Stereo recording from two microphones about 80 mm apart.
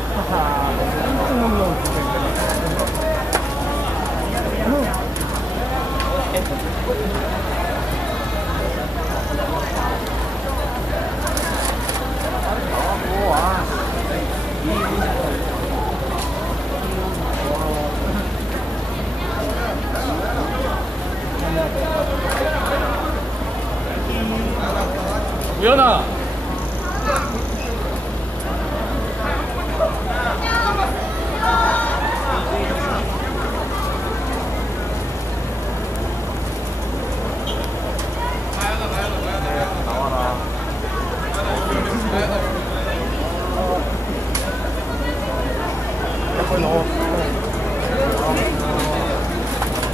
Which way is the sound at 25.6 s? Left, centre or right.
Right.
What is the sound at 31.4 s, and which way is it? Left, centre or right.
Chatter, centre.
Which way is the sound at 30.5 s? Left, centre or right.
Centre.